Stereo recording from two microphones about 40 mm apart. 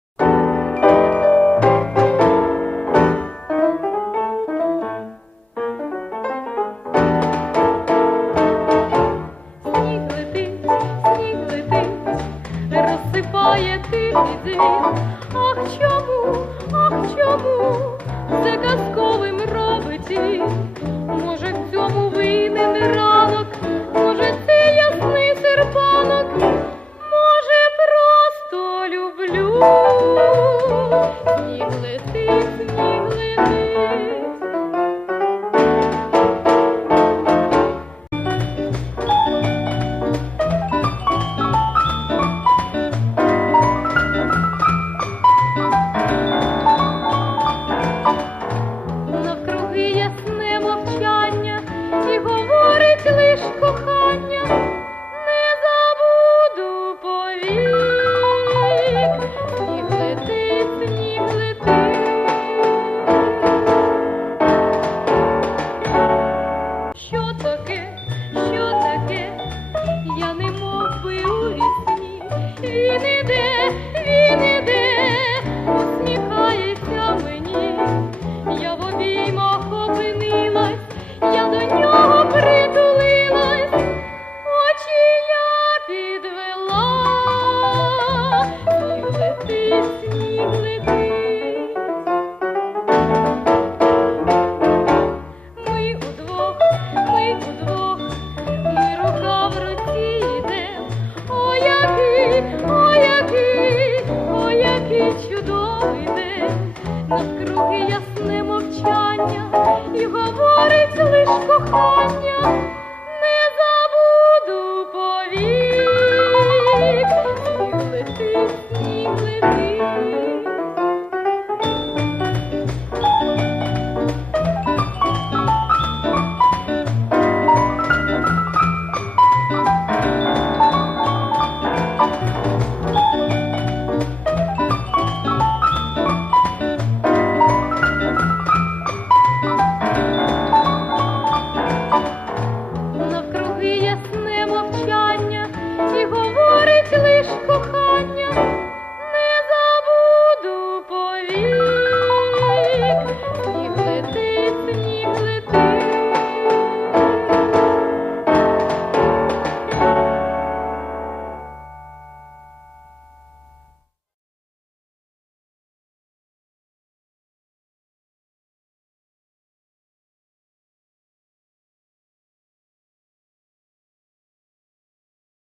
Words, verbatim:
Ах, чому, ах, чому це казковим робить? Може, в цьому винен ранок, може, це ясний серпанок, може, просто люблю. Сніг летить, сніг летить. Він іде, він іде, усміхається мені. Я в обіймах опинилась, я до нього притулилась, очі я підвела. Сніг летить, сніг летить. Ми удвох, ми удвох, ми рука в руці йдем. О, який, о, який, о, який чудовий день. Навкруги ясне мовчання, і говорить лиш кохання. Не забуду повік. Сніг летить, сніг летить.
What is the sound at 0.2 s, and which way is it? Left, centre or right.
Music, left.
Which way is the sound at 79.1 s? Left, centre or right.
Left.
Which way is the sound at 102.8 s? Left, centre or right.
Left.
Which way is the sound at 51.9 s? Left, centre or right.
Left.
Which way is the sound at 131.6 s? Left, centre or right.
Left.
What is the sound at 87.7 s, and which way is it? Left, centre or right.
Music, left.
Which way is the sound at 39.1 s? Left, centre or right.
Left.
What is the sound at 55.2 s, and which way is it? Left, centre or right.
Music, left.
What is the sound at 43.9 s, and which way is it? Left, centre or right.
Music, left.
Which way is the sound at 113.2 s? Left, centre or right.
Left.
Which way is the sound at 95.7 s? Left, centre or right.
Left.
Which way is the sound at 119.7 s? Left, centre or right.
Left.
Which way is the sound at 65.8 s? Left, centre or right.
Left.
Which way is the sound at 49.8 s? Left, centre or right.
Left.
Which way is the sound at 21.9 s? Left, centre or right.
Left.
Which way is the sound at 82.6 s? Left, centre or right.
Left.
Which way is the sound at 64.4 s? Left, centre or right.
Left.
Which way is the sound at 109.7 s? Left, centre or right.
Left.